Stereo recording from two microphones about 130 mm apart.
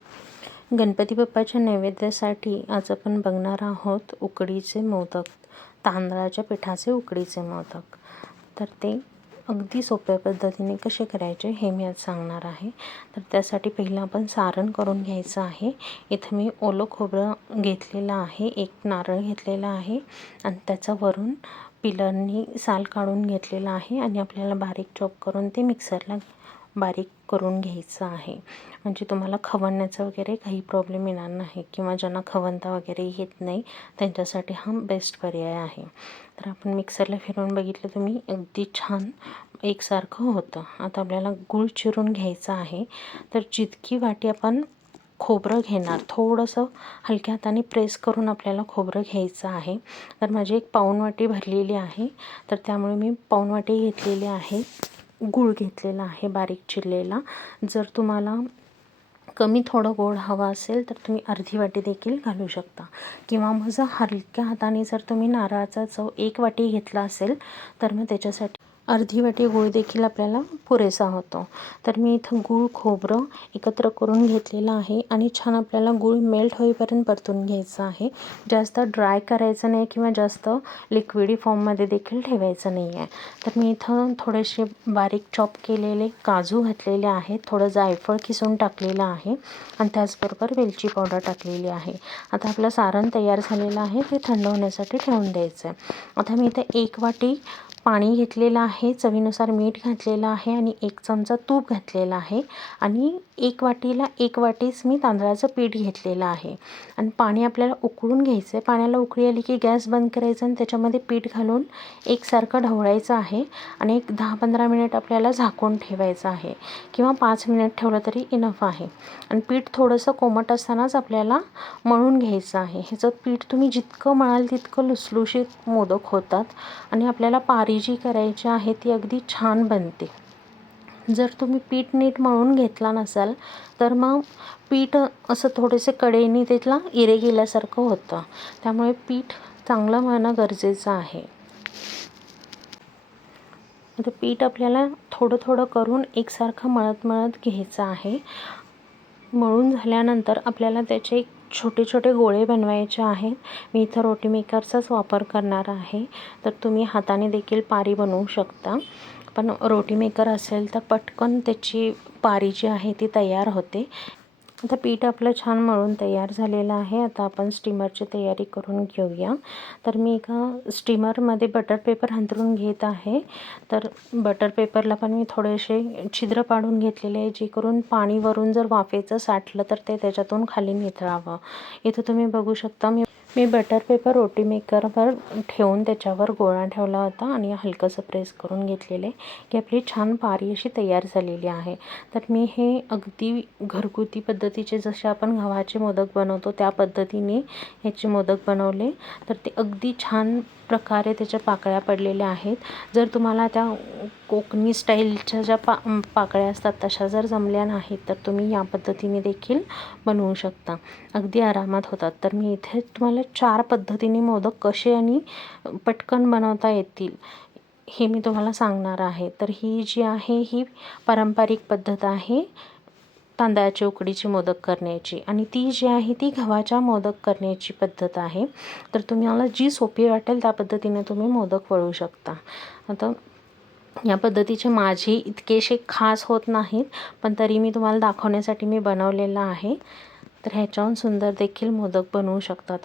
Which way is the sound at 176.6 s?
10° left (ahead or behind).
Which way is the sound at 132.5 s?
10° right (ahead or behind).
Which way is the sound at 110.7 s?
Centre (ahead or behind).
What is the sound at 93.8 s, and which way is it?
Speech, 10° right (ahead or behind).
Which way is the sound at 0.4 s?
20° left (ahead or behind).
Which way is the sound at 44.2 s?
10° left (ahead or behind).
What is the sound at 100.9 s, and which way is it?
Speech, centre (ahead or behind).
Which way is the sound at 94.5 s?
Centre (ahead or behind).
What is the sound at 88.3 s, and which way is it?
Speech, 5° left (ahead or behind).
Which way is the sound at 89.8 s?
5° right (ahead or behind).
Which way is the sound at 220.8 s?
Centre (ahead or behind).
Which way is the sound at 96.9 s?
5° right (ahead or behind).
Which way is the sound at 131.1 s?
10° right (ahead or behind).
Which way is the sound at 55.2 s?
20° left (ahead or behind).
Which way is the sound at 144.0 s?
10° left (ahead or behind).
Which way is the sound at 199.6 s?
10° left (ahead or behind).